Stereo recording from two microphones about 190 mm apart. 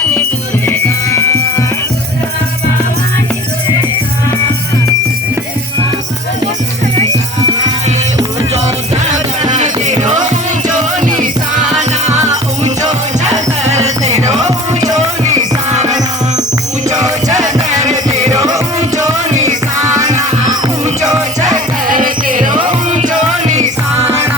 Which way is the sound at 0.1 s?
10° left (ahead or behind).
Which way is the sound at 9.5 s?
40° right (ahead or behind).